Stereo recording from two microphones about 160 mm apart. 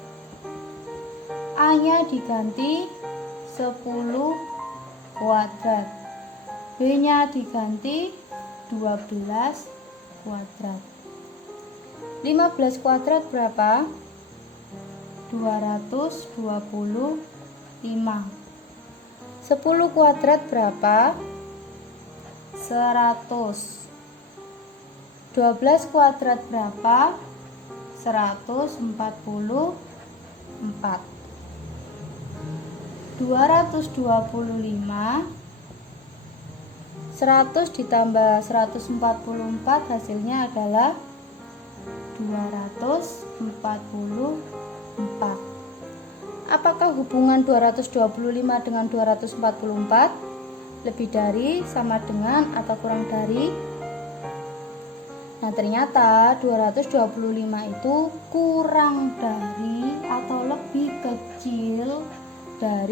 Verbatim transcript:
A-nya diganti sepuluh kuadrat, B-nya diganti dua belas kuadrat. lima belas kuadrat berapa? dua ratus dua puluh lima. sepuluh kuadrat berapa? seratus. dua belas kuadrat berapa? seratus empat puluh empat. dua ratus dua puluh lima, seratus ditambah seratus empat puluh empat hasilnya adalah dua ratus empat puluh empat. Apakah hubungan dua ratus dua puluh lima dengan dua ratus empat puluh empat? Lebih dari, sama dengan, atau kurang dari? Nah, ternyata dua ratus dua puluh lima itu kurang dari atau lebih kecil dari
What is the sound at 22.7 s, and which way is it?
Speech, 45° left (ahead or behind).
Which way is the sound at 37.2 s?
70° left (ahead or behind).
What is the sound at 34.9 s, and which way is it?
Speech, 45° left (ahead or behind).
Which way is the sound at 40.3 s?
55° left (ahead or behind).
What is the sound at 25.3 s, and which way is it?
A woman's voice, 65° left (ahead or behind).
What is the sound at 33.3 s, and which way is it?
Speech, 45° left (ahead or behind).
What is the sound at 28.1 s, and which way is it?
Speech, 45° left (ahead or behind).